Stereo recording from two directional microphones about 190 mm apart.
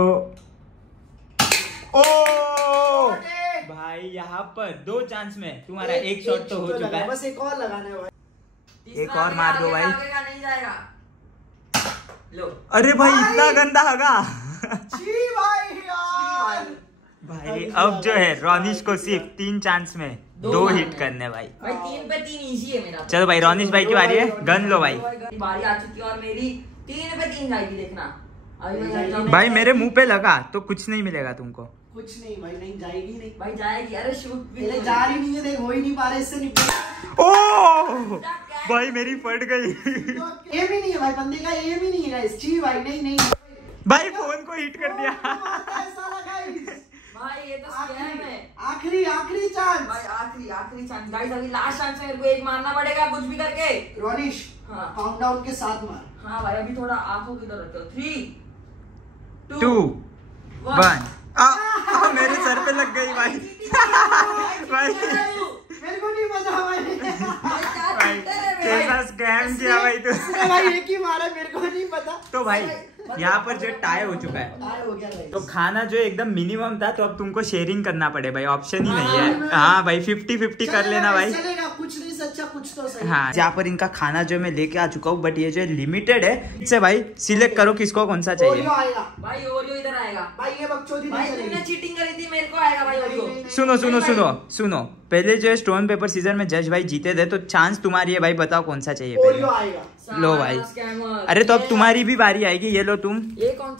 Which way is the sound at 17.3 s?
5° right (ahead or behind).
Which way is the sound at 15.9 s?
Centre (ahead or behind).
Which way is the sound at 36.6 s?
10° right (ahead or behind).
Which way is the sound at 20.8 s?
5° right (ahead or behind).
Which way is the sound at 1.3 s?
5° left (ahead or behind).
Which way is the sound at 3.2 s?
5° left (ahead or behind).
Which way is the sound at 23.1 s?
5° right (ahead or behind).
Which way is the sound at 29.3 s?
10° right (ahead or behind).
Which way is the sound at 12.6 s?
15° left (ahead or behind).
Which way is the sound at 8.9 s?
15° left (ahead or behind).